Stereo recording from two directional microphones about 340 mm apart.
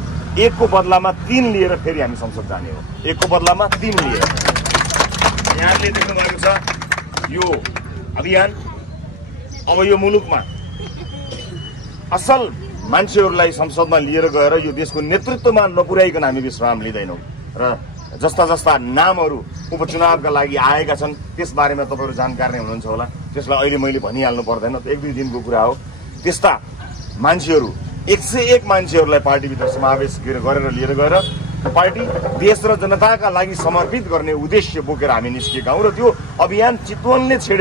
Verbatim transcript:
एकको बदलामा तीन लिएर फेरि हामी संसद जाने हो। एकको बदलामा तीन लिएर। यहाँले देख्नु भएको छ यो अभियान। अब यो मुलुकमा असल मान्छेहरूलाई संसदमा लिएर गएर यो देशको नेतृत्वमा नपुर्याइकन हामी विश्राम लिँदैनौँ र जस्ता जस्ता नामहरू उपचुनावका लागि आएका छन् त्यस बारेमा तपाईहरु जानकार नै हुनुहुन्छ होला। त्यसलाई अहिले मैले भनिहाल्नु पर्दैन, एक दुई दिनको कुरा हो। त्यस्ता मान्छेहरू एक सय एक मान्छेहरूलाई पार्टीभित्र समावेश गरेर लिएर गएर पार्टी देश र जनताका लागि समर्पित गर्ने उद्देश्य बोकेर हामी निस्केका हौं र त्यो अभियान चितवनले छेडे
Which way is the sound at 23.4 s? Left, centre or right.
Centre.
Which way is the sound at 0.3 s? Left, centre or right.
Centre.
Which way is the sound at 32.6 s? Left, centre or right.
Centre.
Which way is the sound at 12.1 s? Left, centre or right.
Centre.